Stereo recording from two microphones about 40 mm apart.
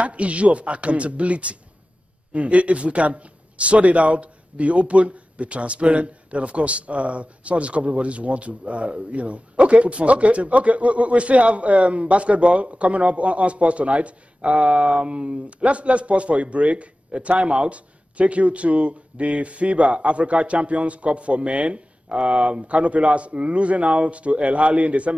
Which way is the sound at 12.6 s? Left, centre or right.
Right.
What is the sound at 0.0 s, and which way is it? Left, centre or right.
A man's voice, right.